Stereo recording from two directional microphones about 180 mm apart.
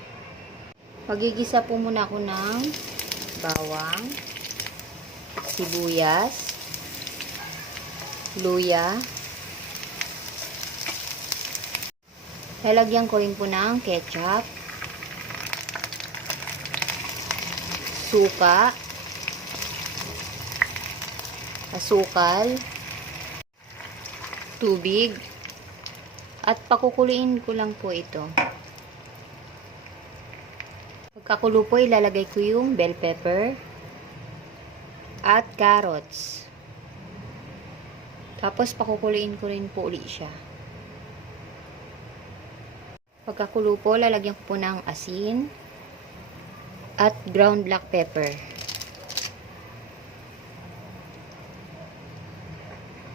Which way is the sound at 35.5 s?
40° right (ahead or behind).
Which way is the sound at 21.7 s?
20° right (ahead or behind).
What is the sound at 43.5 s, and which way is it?
A woman's voice, 45° right (ahead or behind).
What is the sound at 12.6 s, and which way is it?
Speech, 35° right (ahead or behind).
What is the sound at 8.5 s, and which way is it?
Speech, 25° right (ahead or behind).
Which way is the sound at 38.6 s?
45° right (ahead or behind).